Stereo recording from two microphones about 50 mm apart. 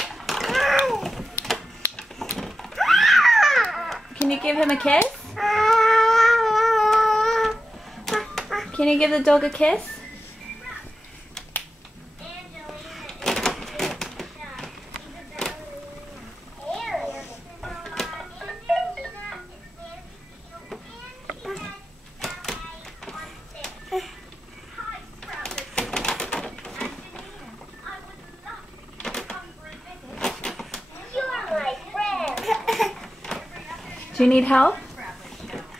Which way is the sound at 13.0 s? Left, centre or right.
Centre.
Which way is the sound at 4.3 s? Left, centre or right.
Centre.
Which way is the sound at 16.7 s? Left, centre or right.
Centre.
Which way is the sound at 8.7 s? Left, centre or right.
Centre.